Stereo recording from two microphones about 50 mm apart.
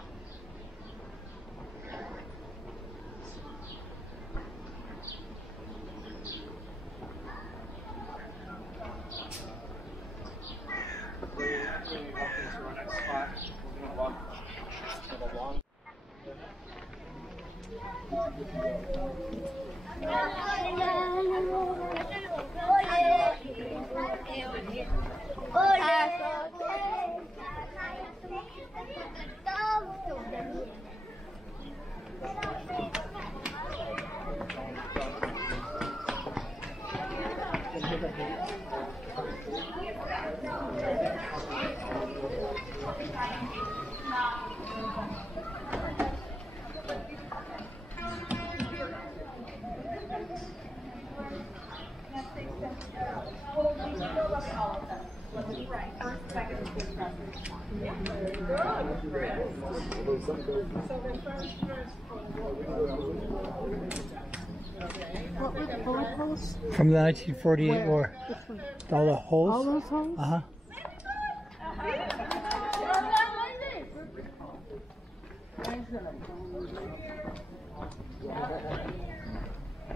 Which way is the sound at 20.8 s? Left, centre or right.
Left.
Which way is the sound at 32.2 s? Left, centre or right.
Centre.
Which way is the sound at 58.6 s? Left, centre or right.
Right.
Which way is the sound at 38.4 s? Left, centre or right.
Centre.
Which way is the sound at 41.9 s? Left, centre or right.
Centre.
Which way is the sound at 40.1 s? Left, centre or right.
Centre.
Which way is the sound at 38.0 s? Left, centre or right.
Centre.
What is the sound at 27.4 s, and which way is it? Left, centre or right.
Children playing, centre.